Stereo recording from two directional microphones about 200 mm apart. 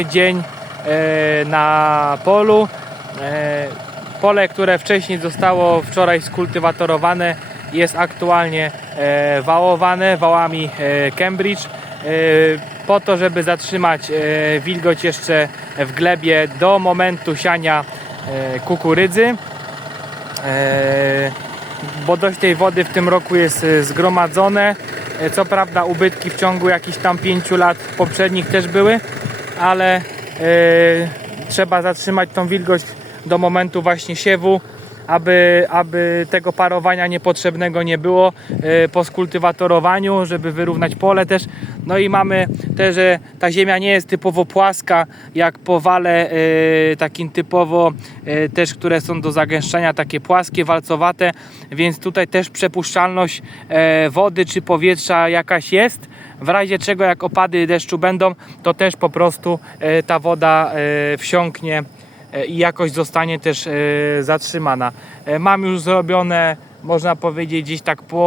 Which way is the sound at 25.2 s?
10° right (ahead or behind).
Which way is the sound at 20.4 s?
15° right (ahead or behind).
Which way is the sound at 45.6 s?
Centre (ahead or behind).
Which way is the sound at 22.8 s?
10° right (ahead or behind).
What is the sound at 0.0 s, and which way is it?
Speech, 10° right (ahead or behind).